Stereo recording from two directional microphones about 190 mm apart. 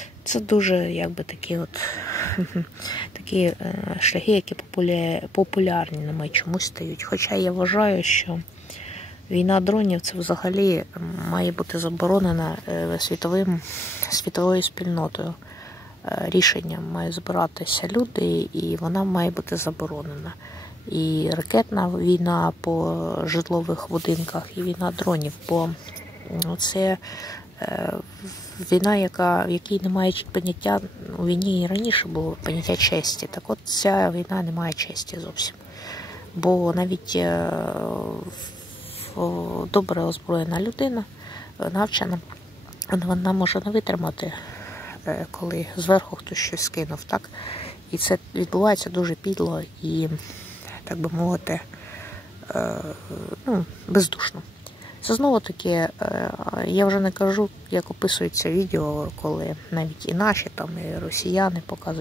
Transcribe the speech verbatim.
Це дуже, якби, такі от такі шляхи, які популярні на мене чомусь стають. Хоча я вважаю, що війна дронів це взагалі має бути заборонена світовим, світовою спільнотою. Рішенням має збиратися люди, і вона має бути заборонена. І ракетна війна по житлових будинках, і війна дронів, бо це війна, яка, в якій немає поняття, у війні і раніше було поняття честі, так от ця війна не має честі зовсім. Бо навіть добре озброєна людина, навчена, вона може не витримати, коли зверху хтось щось скинув, так? І це відбувається дуже підло і, так би мовити, ну, бездушно. Це знову-таки, я вже не кажу, як описується відео, коли навіть і наші, там, і росіяни показують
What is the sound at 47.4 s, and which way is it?
Speech, 30° left (ahead or behind).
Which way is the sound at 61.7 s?
10° left (ahead or behind).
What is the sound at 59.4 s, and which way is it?
Speech, 20° left (ahead or behind).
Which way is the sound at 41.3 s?
20° left (ahead or behind).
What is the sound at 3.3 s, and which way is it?
Speech, 35° left (ahead or behind).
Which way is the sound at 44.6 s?
10° left (ahead or behind).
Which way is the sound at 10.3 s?
20° left (ahead or behind).